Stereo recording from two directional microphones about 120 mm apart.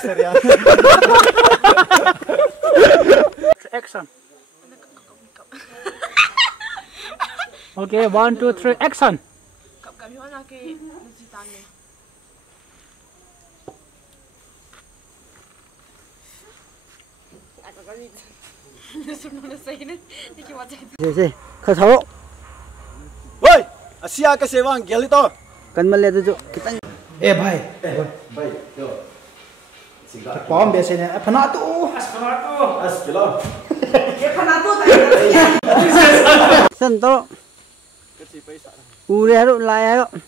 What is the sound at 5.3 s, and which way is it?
Laughter, centre (ahead or behind).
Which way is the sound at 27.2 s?
15° right (ahead or behind).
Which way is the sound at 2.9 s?
20° right (ahead or behind).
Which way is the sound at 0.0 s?
5° left (ahead or behind).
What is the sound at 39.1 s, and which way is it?
Speech, 20° right (ahead or behind).